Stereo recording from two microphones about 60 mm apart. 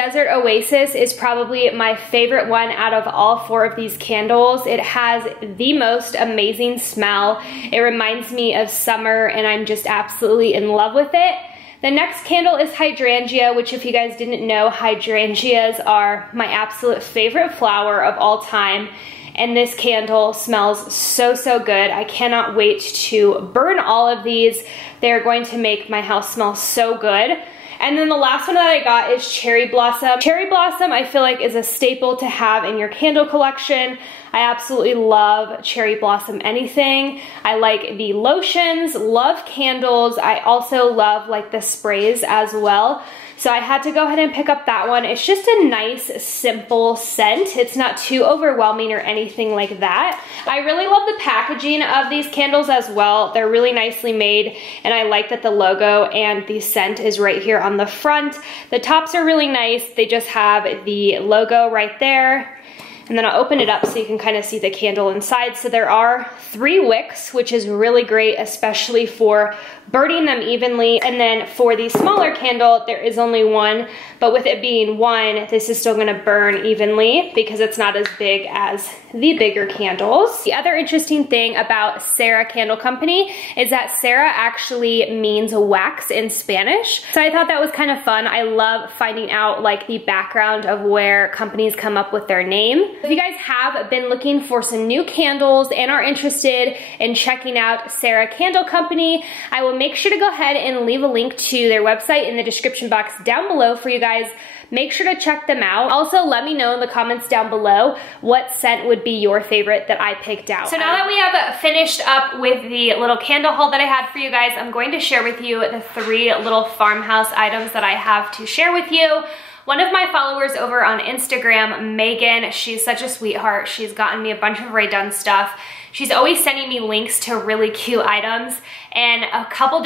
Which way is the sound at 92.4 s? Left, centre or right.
Left.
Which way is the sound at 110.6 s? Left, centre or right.
Centre.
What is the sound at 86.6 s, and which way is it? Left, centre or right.
A woman's voice, left.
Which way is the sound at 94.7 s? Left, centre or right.
Left.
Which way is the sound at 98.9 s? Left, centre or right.
Left.